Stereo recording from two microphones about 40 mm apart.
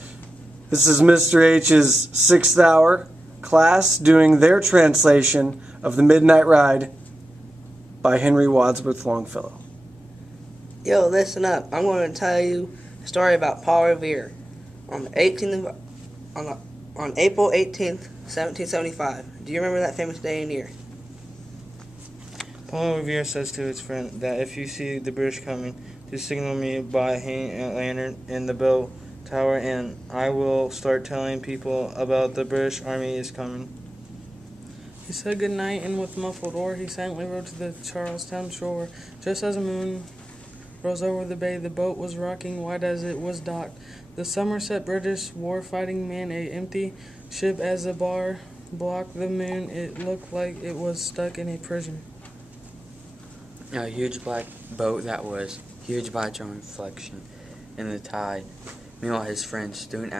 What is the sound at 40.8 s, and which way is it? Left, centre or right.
Speech, centre.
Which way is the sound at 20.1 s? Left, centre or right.
Centre.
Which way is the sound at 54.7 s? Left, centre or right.
Centre.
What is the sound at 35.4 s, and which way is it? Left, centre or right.
Speech, centre.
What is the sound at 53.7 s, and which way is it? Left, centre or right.
Speech, centre.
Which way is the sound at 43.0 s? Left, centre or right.
Centre.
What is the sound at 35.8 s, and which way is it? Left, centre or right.
Speech, right.